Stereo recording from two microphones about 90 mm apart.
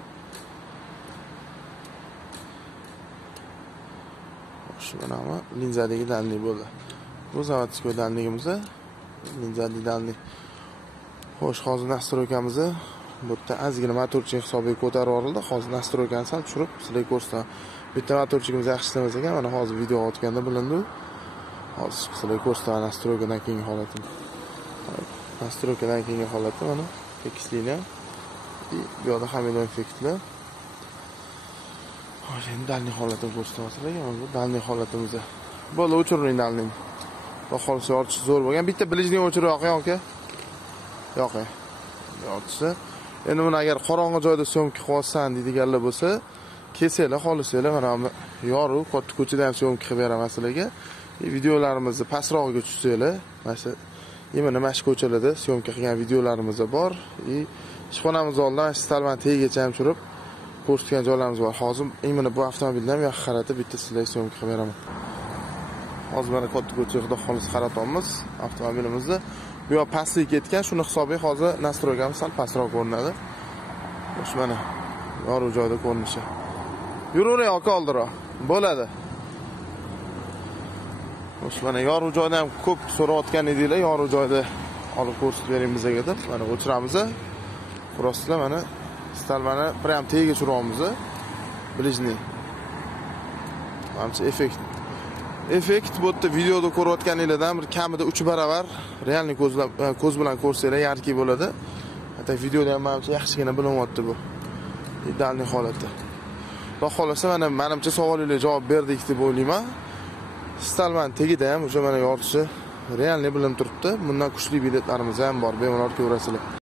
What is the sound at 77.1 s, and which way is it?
Speech, 20° left (ahead or behind).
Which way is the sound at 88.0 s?
10° right (ahead or behind).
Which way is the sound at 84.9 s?
20° left (ahead or behind).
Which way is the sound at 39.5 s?
5° left (ahead or behind).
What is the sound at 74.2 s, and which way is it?
Speech, centre (ahead or behind).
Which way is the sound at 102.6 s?
40° right (ahead or behind).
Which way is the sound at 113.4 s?
Centre (ahead or behind).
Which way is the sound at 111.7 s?
5° right (ahead or behind).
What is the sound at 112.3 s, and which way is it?
Speech, 25° right (ahead or behind).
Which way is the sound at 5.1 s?
Centre (ahead or behind).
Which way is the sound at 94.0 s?
15° right (ahead or behind).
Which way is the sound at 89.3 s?
20° right (ahead or behind).